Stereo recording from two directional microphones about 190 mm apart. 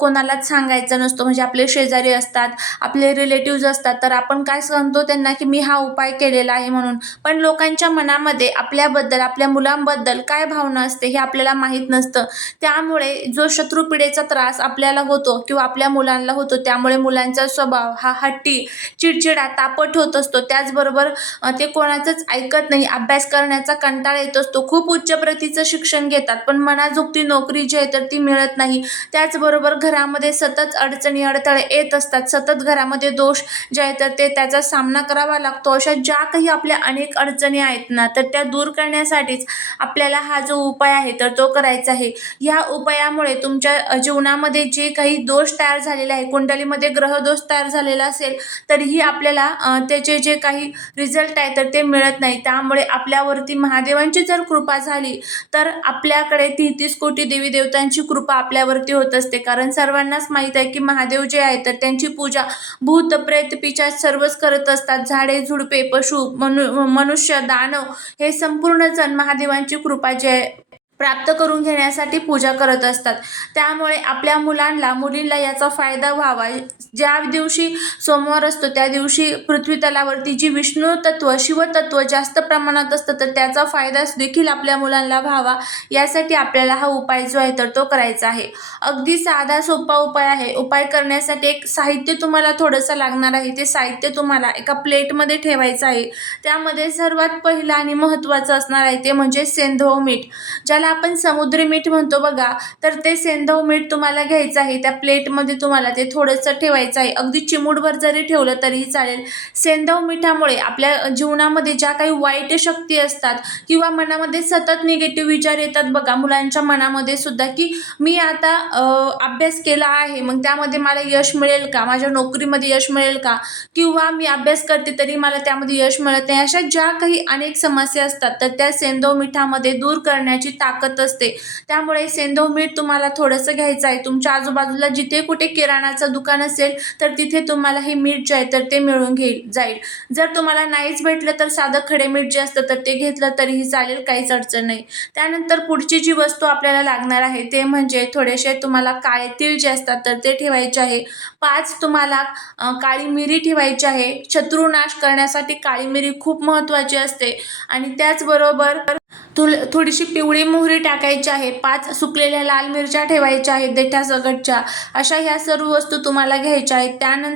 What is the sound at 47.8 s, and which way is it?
A woman's voice, 25° right (ahead or behind).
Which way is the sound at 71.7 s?
15° right (ahead or behind).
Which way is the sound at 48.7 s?
10° right (ahead or behind).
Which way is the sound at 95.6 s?
25° right (ahead or behind).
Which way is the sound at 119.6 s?
20° right (ahead or behind).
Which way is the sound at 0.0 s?
15° right (ahead or behind).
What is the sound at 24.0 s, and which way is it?
Speech, 20° right (ahead or behind).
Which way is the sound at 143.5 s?
20° right (ahead or behind).